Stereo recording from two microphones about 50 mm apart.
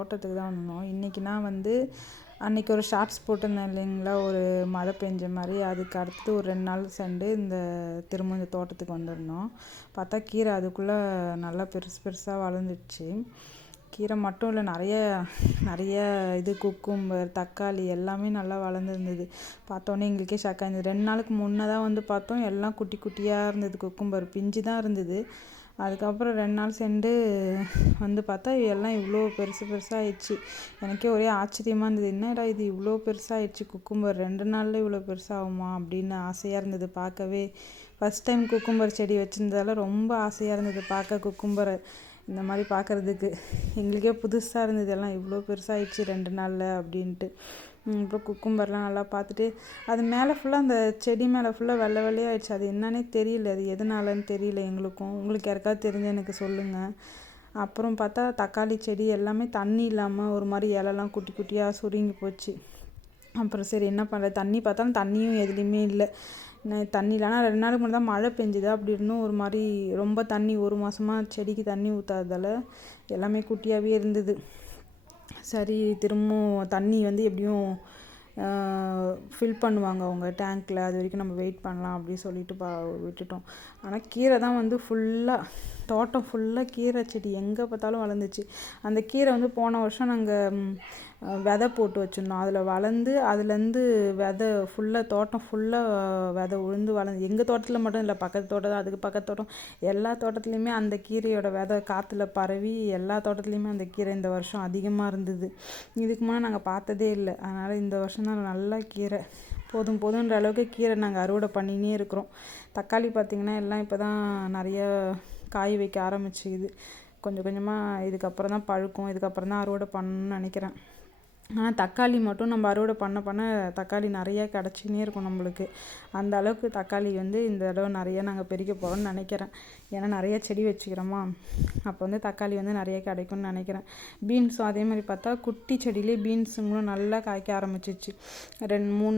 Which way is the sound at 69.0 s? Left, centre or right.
Left.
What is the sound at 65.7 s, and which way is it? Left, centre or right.
Speech, left.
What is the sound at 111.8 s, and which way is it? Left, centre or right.
Speech, left.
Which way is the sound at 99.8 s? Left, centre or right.
Left.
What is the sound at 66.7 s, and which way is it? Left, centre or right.
Speech, left.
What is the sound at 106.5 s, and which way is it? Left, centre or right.
Speech, left.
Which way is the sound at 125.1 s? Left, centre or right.
Left.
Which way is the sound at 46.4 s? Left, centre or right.
Left.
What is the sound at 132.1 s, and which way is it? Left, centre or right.
Speech, left.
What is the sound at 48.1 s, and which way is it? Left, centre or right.
Speech, left.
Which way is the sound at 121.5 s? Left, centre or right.
Left.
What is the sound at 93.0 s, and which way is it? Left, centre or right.
Speech, left.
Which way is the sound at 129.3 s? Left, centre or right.
Left.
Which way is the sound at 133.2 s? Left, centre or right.
Centre.